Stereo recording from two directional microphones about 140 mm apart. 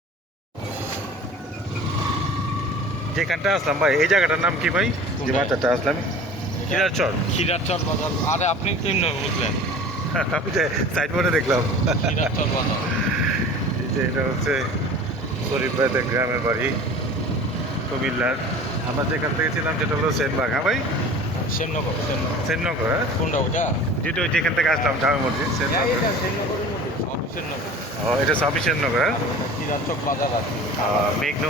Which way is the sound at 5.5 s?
25° right (ahead or behind).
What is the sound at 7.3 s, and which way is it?
Speech, 50° left (ahead or behind).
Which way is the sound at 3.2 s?
Centre (ahead or behind).